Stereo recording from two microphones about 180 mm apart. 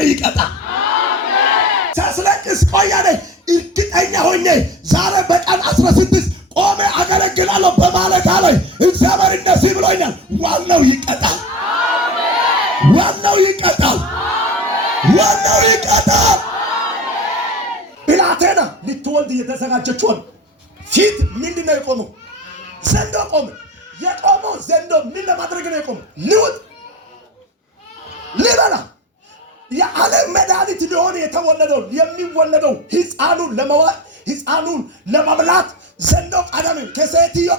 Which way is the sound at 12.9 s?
30° right (ahead or behind).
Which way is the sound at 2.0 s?
15° right (ahead or behind).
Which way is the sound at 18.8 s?
80° right.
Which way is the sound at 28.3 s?
80° right.